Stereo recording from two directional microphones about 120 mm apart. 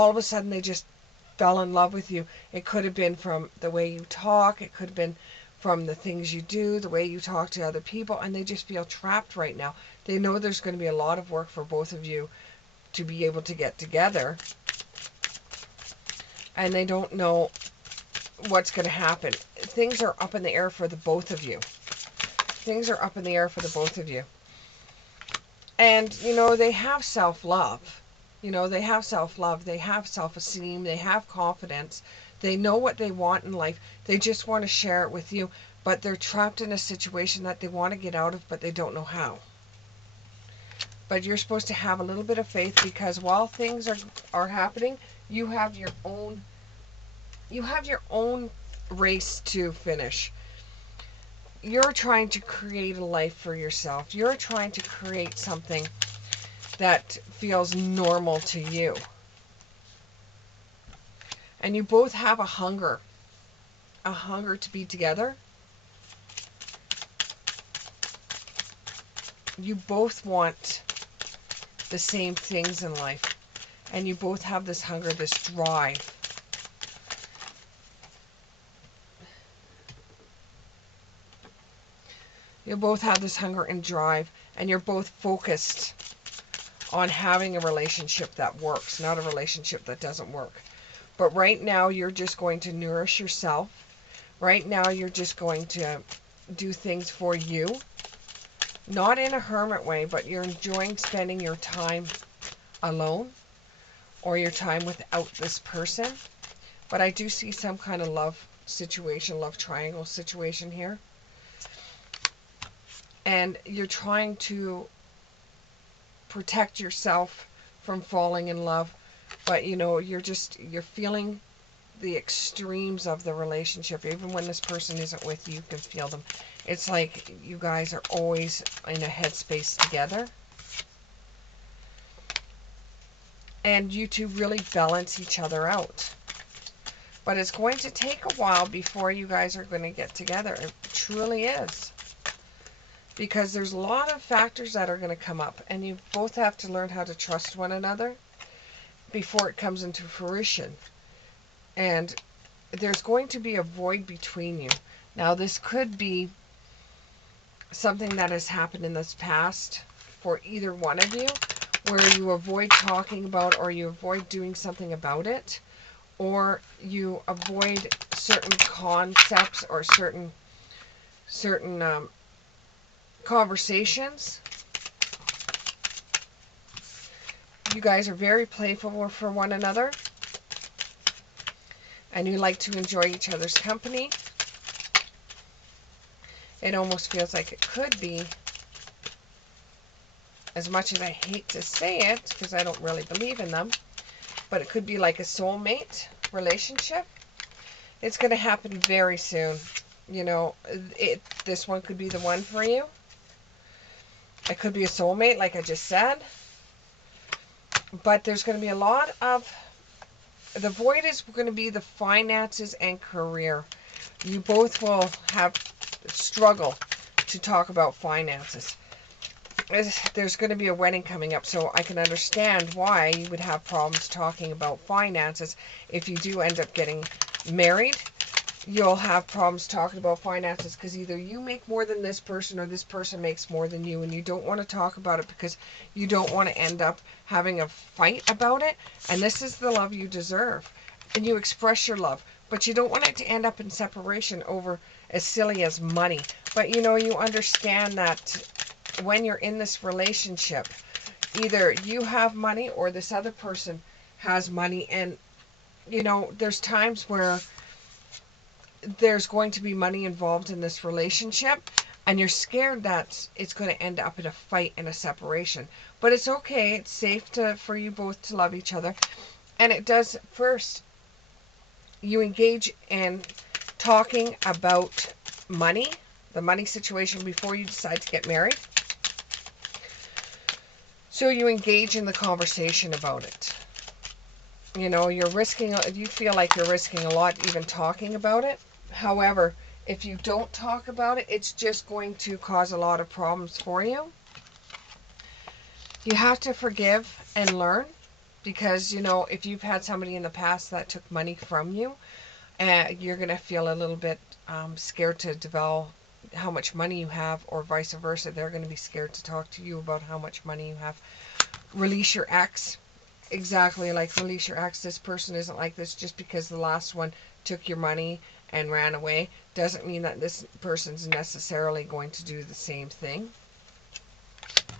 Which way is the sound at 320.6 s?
45° left (ahead or behind).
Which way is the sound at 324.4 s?
5° left (ahead or behind).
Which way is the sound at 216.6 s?
15° left (ahead or behind).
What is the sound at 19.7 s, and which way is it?
Speech, 30° left (ahead or behind).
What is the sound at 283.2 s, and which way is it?
Shuffling cards, 20° left (ahead or behind).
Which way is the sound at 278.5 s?
15° left (ahead or behind).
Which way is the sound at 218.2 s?
20° left (ahead or behind).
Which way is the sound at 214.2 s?
15° left (ahead or behind).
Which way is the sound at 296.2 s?
35° left (ahead or behind).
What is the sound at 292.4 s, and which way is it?
Speech, 35° left (ahead or behind).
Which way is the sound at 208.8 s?
30° left (ahead or behind).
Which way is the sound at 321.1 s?
35° left (ahead or behind).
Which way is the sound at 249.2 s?
30° left (ahead or behind).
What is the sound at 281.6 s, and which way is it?
Speech, 20° left (ahead or behind).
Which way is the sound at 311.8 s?
35° left (ahead or behind).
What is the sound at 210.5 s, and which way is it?
Speech, 40° left (ahead or behind).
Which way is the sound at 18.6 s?
20° left (ahead or behind).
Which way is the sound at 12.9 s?
35° left (ahead or behind).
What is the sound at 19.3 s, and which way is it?
Typewriter, 15° left (ahead or behind).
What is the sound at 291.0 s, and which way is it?
Speech, 5° left (ahead or behind).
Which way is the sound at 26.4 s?
35° left (ahead or behind).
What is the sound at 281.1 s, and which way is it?
Speech, 30° left (ahead or behind).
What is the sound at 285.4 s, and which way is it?
Speech, 15° left (ahead or behind).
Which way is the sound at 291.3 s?
20° left (ahead or behind).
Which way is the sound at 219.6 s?
25° left (ahead or behind).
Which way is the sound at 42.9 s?
30° left (ahead or behind).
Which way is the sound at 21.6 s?
15° left (ahead or behind).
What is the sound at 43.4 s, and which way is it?
Speech, 15° left (ahead or behind).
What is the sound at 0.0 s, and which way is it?
Speech, 30° left (ahead or behind).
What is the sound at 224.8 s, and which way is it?
Speech, 35° left (ahead or behind).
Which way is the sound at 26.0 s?
10° left (ahead or behind).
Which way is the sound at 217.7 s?
30° left (ahead or behind).